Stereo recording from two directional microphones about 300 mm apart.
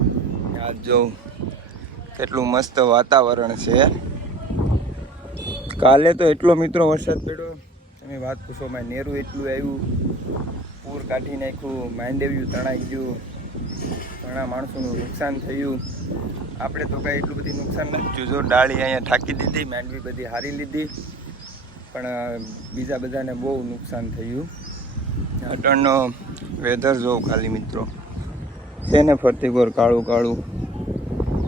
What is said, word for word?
આજ જો કેટલું મસ્ત વાતાવરણ છે. કાલે તો એટલો મિત્રો વરસાદ પડ્યો તમે વાત પૂછો. માં નેરું એટલું આવ્યું, પૂર કાઢી નાખ્યું, માંડવ્યું તણાઈ ગયું, ઘણા માણસોનું નુકસાન થયું. આપણે તો કાંઈ એટલું બધી નુકસાન નથી થયું. જો ડાળી અહીંયા ઠાકી દીધી, માંડવી બધી હારી લીધી, પણ બીજા બધાને બહુ નુકસાન થયું. અટણનો વેધર જોઉં ખાલી મિત્રો છે ને ફરતી ગોર કાળું કાળું.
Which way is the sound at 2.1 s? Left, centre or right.
Centre.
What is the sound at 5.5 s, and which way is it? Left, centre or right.
Speech, centre.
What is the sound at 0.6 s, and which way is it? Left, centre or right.
Speech, right.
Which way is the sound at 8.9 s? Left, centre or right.
Centre.